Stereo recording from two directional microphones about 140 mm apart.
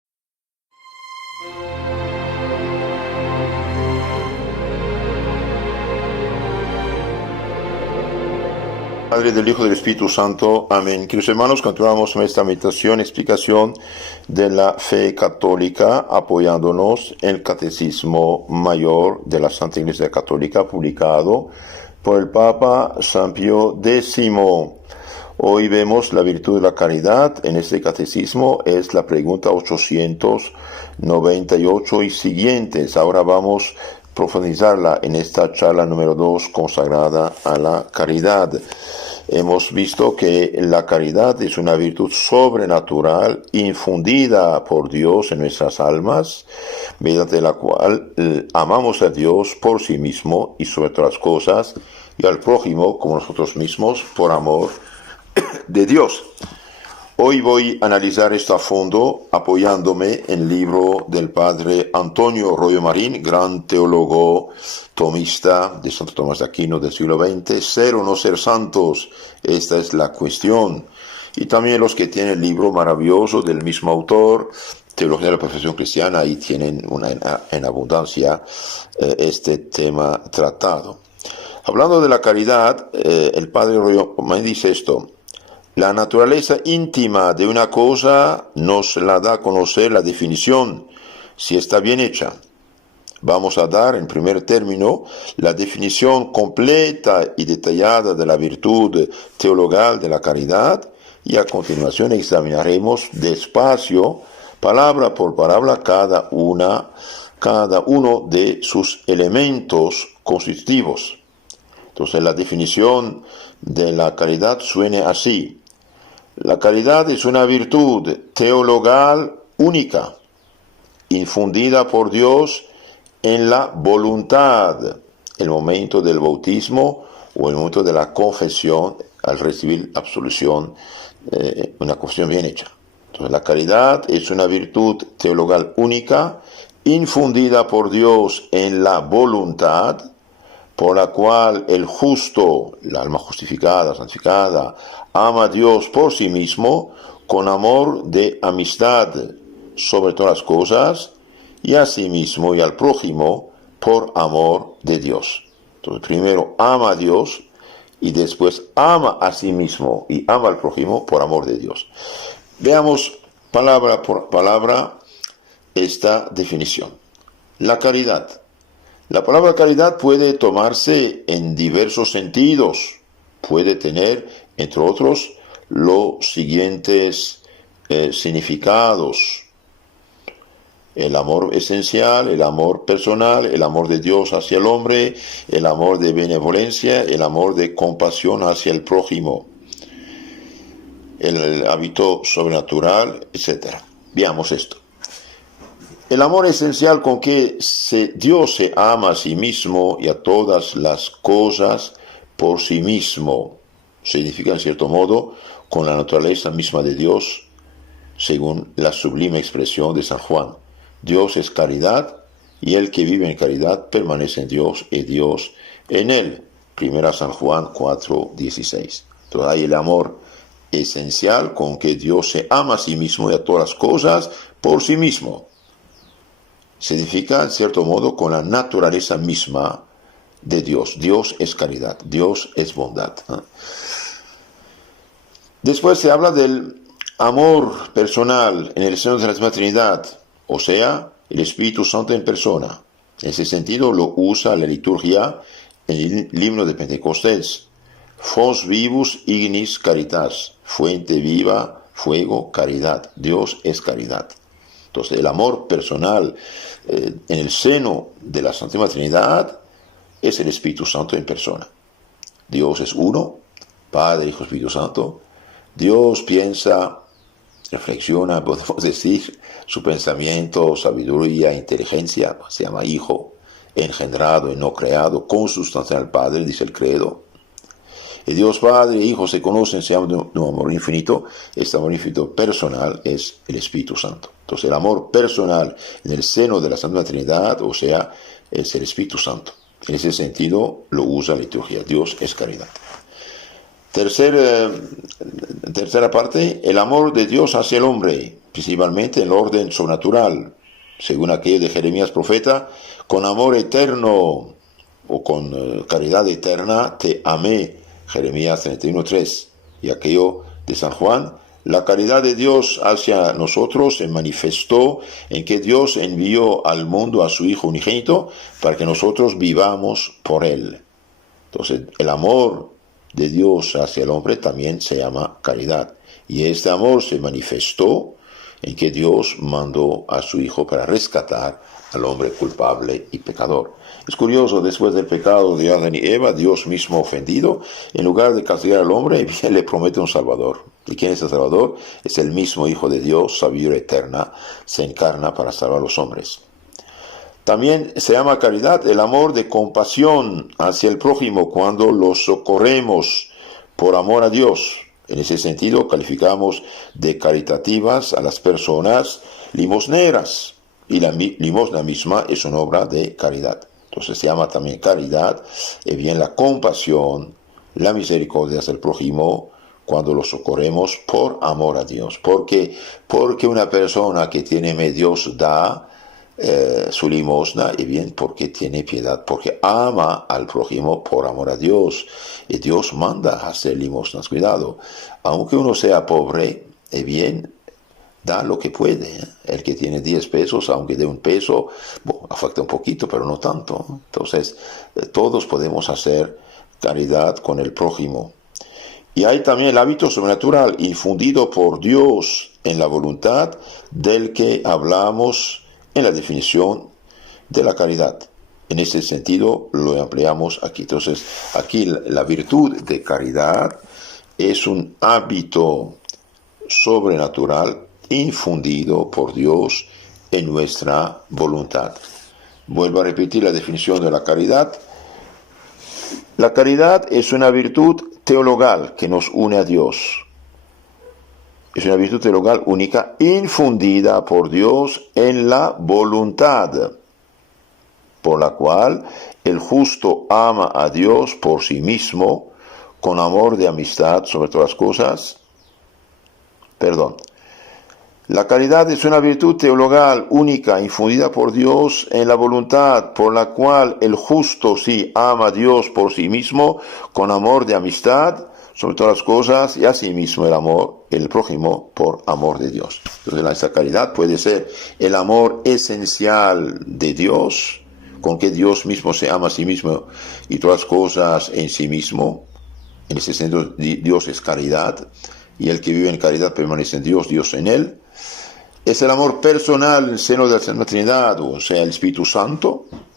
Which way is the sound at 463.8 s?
10° left (ahead or behind).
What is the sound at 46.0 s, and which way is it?
Speech, 25° left (ahead or behind).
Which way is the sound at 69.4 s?
30° left (ahead or behind).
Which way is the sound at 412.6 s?
25° left (ahead or behind).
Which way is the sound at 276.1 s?
40° left (ahead or behind).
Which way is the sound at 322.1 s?
40° left (ahead or behind).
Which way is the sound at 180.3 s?
35° left (ahead or behind).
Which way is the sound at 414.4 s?
35° left (ahead or behind).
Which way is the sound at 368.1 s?
40° left (ahead or behind).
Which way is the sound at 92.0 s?
35° left (ahead or behind).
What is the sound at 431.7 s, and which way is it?
Speech, 20° left (ahead or behind).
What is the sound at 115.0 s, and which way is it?
Speech, 35° left (ahead or behind).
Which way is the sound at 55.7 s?
5° left (ahead or behind).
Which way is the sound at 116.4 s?
35° left (ahead or behind).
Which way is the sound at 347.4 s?
40° left (ahead or behind).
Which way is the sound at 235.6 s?
35° left (ahead or behind).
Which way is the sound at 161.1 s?
35° left (ahead or behind).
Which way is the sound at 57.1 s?
30° left (ahead or behind).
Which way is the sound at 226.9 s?
30° left (ahead or behind).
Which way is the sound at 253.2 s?
35° left (ahead or behind).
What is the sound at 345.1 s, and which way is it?
Speech, 40° left (ahead or behind).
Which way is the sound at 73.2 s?
Centre (ahead or behind).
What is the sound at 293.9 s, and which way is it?
Speech, 40° left (ahead or behind).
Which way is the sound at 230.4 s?
30° left (ahead or behind).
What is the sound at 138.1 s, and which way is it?
Speech, 30° left (ahead or behind).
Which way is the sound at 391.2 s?
40° left (ahead or behind).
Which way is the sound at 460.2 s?
20° left (ahead or behind).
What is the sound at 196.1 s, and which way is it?
Speech, 30° left (ahead or behind).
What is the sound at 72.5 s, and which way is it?
Speech, 10° left (ahead or behind).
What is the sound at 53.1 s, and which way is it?
Speech, 30° left (ahead or behind).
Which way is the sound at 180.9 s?
40° left (ahead or behind).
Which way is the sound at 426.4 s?
20° left (ahead or behind).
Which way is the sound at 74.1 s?
30° left (ahead or behind).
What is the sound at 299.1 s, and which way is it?
Speech, 40° left (ahead or behind).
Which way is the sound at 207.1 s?
35° left (ahead or behind).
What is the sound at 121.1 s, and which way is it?
Speech, 35° left (ahead or behind).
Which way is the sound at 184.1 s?
40° left (ahead or behind).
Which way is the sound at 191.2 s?
45° left (ahead or behind).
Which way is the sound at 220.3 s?
35° left (ahead or behind).